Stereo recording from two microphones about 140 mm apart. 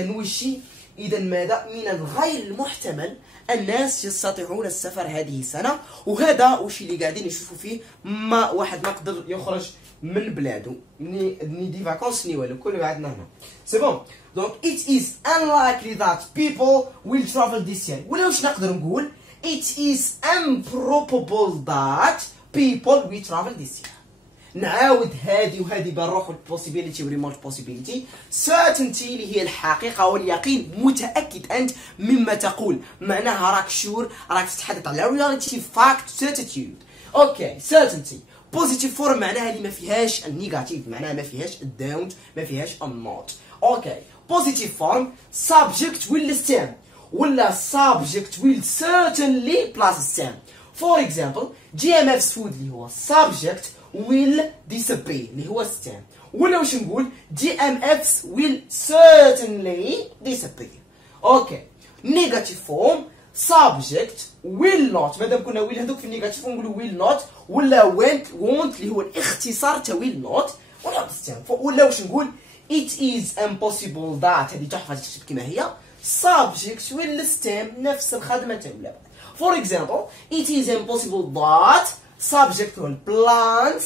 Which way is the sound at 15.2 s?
Centre (ahead or behind).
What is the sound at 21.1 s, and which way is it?
Speech, 5° right (ahead or behind).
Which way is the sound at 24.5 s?
15° right (ahead or behind).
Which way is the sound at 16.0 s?
15° right (ahead or behind).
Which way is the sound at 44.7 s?
10° left (ahead or behind).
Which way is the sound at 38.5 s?
Centre (ahead or behind).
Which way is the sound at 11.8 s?
Centre (ahead or behind).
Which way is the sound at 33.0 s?
10° left (ahead or behind).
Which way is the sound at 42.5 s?
15° left (ahead or behind).